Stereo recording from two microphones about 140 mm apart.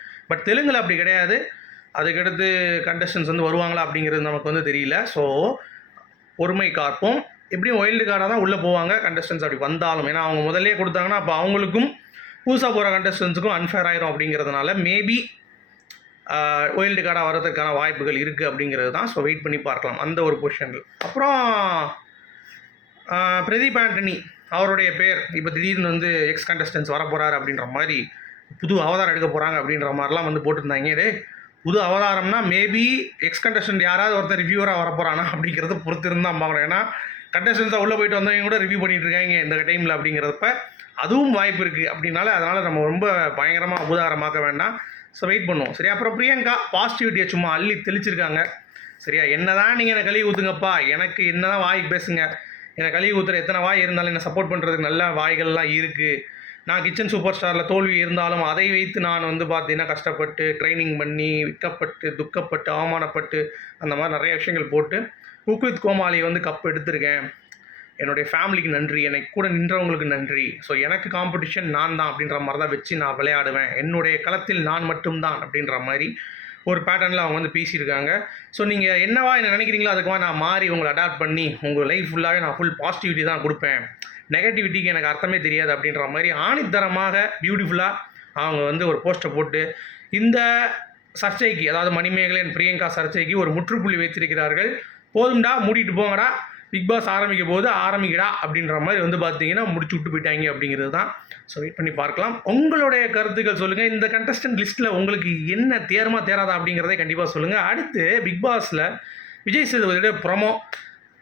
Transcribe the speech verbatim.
But தெலுங்கில் அப்படி கிடையாது. அதுக்கடுத்து கண்டஸ்டன்ஸ் வந்து வருவாங்களா அப்படிங்கிறது நமக்கு வந்து தெரியல. ஸோ பொறுமை காப்போம். எப்படியும் ஒயில்டு கார்டாக தான் உள்ளே போவாங்க கண்டஸ்டன்ஸ் அப்படி வந்தாலும். ஏன்னா அவங்க முதல்லே கொடுத்தாங்கன்னா அப்போ அவங்களுக்கும் புதுசாக போகிற கண்டஸ்டன்ஸுக்கும் அன்ஃபேர் ஆயிரும் அப்படிங்கிறதுனால மேபி ஒயில்டு கார்டாக வர்றதுக்கான வாய்ப்புகள் இருக்குது அப்படிங்கிறது தான். ஸோ வெயிட் பண்ணி பார்க்கலாம் அந்த ஒரு பொசிஷனில். அப்புறம் பிரதீப் ஆண்டனி அவருடைய பேர் இப்போ திடீர்னு வந்து எக்ஸ் கண்டஸ்டன்ஸ் வர போகிறார் அப்படின்ற மாதிரி, புது அவதாரம் எடுக்க போகிறாங்க அப்படின்ற மாதிரிலாம் வந்து போட்டிருந்தாங்க. டே புது அவதாரம்னா மேபி எக்ஸ் கண்டஸ்டன்ட் யாராவது ஒருத்தர் ரிவ்யூவராக வர போகிறானா அப்படிங்கிறத பொறுத்து இருந்தால் பார்க்கணும். ஏன்னா கண்டஸ்டன்ஸாக உள்ளே போயிட்டு வந்தவங்க கூட ரிவ்யூ பண்ணிகிட்டு இருக்காங்க இந்த டைமில் அப்படிங்கிறப்ப அதுவும் வாய்ப்பு இருக்குது. அப்படின்னால அதனால் நம்ம ரொம்ப பயங்கரமாக உதாரணமாக்க வேண்டாம். ஸோ வெயிட் பண்ணுவோம். சரி, அப்புறம் பிரியங்கா பாசிட்டிவிட்டியை சும்மா அள்ளி தெளிச்சிருக்காங்க. சரியா, என்ன தான் நீங்கள் என்னை கழுவி ஊற்றுங்கப்பா, எனக்கு என்ன தான் வாய்க்கு பேசுங்க, என்னை கழுவி ஊற்றுற எத்தனை வாய் இருந்தாலும் என்னை சப்போர்ட் பண்ணுறதுக்கு நல்ல வாய்கள்லாம் இருக்குது. நான் கிச்சன் சூப்பர் ஸ்டாரில் தோல்வி இருந்தாலும் அதை வைத்து நான் வந்து பார்த்தீங்கன்னா கஷ்டப்பட்டு ட்ரைனிங் பண்ணி விற்கப்பட்டு துக்கப்பட்டு அவமானப்பட்டு அந்த மாதிரி நிறைய விஷயங்கள் போட்டு குக் வித் கோமாளி வந்து கப் எடுத்திருக்கேன். என்னுடைய ஃபேமிலிக்கு நன்றி, எனக்கு கூட நின்றவங்களுக்கு நன்றி. ஸோ எனக்கு காம்படிஷன் நான் தான் அப்படின்ற மாதிரி தான் வச்சு நான் விளையாடுவேன், என்னுடைய களத்தில் நான் மட்டும்தான் அப்படின்ற மாதிரி ஒரு பேட்டர்னில் அவங்க வந்து பேசியிருக்காங்க. ஸோ நீங்கள் என்னவா என்ன நினைக்கிறீங்களோ அதுக்குவா நான் மாறி உங்களை அடாப்ட் பண்ணி உங்கள் லைஃப் ஃபுல்லாகவே நான் ஃபுல் பாசிட்டிவிட்டி தான் கொடுப்பேன், நெகட்டிவிட்டிக்கு எனக்கு அர்த்தமே தெரியாது அப்படின்ற மாதிரி ஆணித்தரமாக பியூட்டிஃபுல்லாக அவங்க வந்து ஒரு போஸ்ட்டை போட்டு இந்த சர்ச்சைக்கு, அதாவது மணிமேகலை பிரியங்கா சர்ச்சைக்கு ஒரு முற்றுப்புள்ளி வைத்திருக்கிறார்கள். போதும்டா, மூடிட்டு போங்கடா, பிக் பாஸ் ஆரம்பிக்க போது ஆரம்பிக்கடா அப்படின்ற மாதிரி வந்து பார்த்தீங்கன்னா முடிச்சு விட்டு போயிட்டாங்க அப்படிங்கிறது தான். ஸோ வெயிட் பண்ணி பார்க்கலாம். உங்களுடைய கருத்துக்கள் சொல்லுங்கள். இந்த கண்டஸ்டன்ட் லிஸ்ட்டில் உங்களுக்கு என்ன தேருமா தேராதா அப்படிங்கிறதே கண்டிப்பாக சொல்லுங்கள். அடுத்து பிக் பாஸில் விஜய் சேதுபதியோட ப்ரொமோ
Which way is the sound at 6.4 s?
45° right (ahead or behind).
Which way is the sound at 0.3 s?
45° right (ahead or behind).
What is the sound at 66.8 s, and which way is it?
A man's voice, 45° right (ahead or behind).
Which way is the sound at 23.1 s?
45° right (ahead or behind).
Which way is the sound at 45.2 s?
45° right (ahead or behind).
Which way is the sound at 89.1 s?
45° right (ahead or behind).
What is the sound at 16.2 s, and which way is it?
A man's voice, 45° right (ahead or behind).